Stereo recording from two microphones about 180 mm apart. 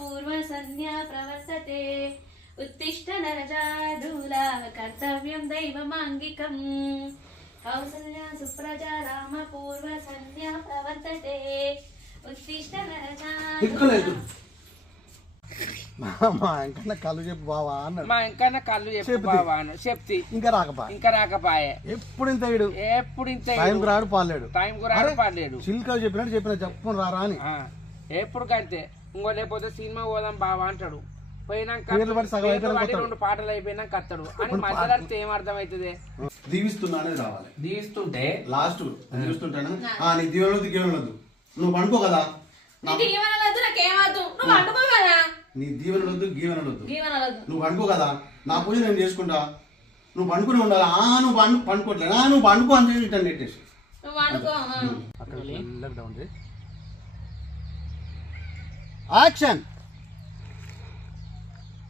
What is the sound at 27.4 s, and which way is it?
A man's voice, 35° left (ahead or behind).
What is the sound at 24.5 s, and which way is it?
A man's voice, 40° left (ahead or behind).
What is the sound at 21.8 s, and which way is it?
Speech, 10° left (ahead or behind).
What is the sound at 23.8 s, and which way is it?
Speech, 5° left (ahead or behind).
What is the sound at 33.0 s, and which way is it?
A man's voice, 35° left (ahead or behind).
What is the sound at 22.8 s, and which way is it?
A man's voice, 40° left (ahead or behind).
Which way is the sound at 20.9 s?
40° left (ahead or behind).